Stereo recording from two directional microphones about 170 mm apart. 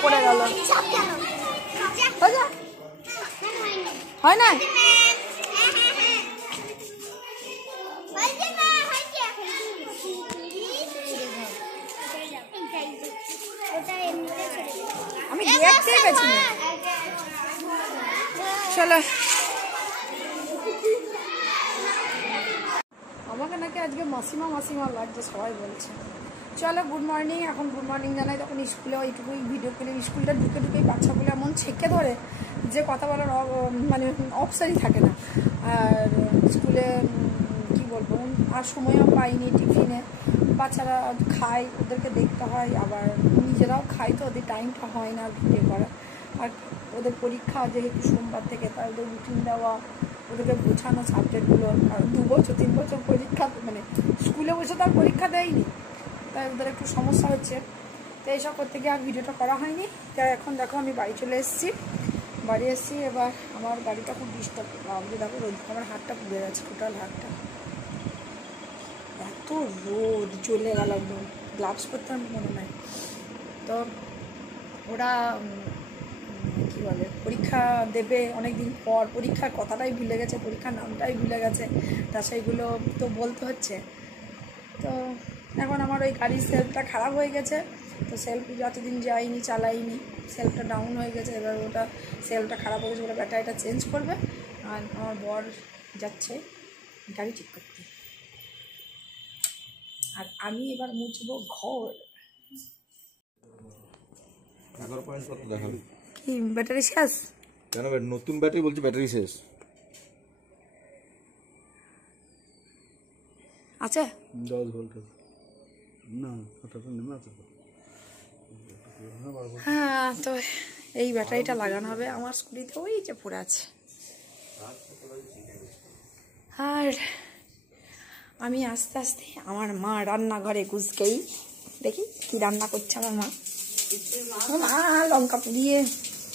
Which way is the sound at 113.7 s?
5° left (ahead or behind).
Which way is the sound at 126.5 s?
15° right (ahead or behind).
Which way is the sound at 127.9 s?
Centre (ahead or behind).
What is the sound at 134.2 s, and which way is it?
Speech, 20° right (ahead or behind).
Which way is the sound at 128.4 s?
5° right (ahead or behind).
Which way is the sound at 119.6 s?
10° left (ahead or behind).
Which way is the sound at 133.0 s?
Centre (ahead or behind).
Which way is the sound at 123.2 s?
Centre (ahead or behind).